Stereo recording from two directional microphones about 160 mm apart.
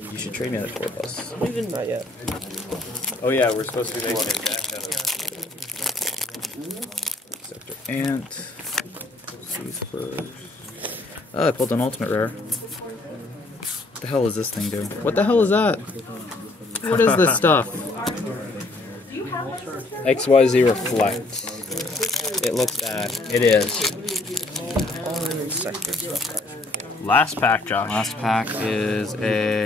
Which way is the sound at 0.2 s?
5° left (ahead or behind).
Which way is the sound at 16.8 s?
10° left (ahead or behind).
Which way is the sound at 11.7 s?
10° left (ahead or behind).